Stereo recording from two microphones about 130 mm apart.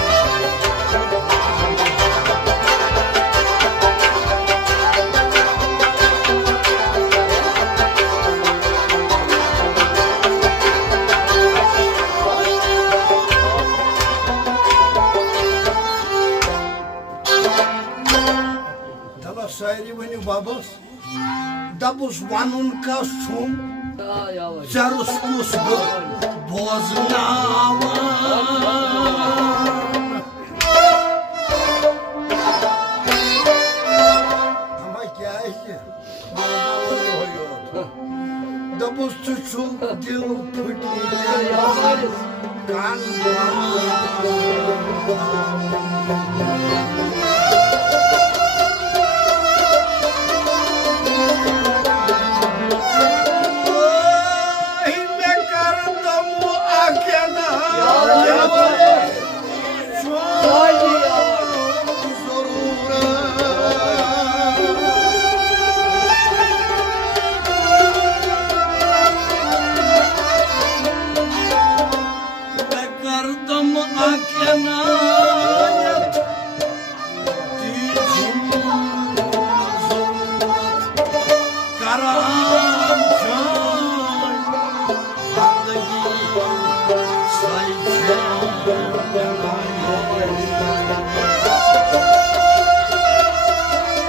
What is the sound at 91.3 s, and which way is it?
Music, 35° right (ahead or behind).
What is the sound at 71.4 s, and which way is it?
Music, 35° right (ahead or behind).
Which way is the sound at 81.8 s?
Centre (ahead or behind).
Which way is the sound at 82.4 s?
35° right (ahead or behind).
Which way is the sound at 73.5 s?
Centre (ahead or behind).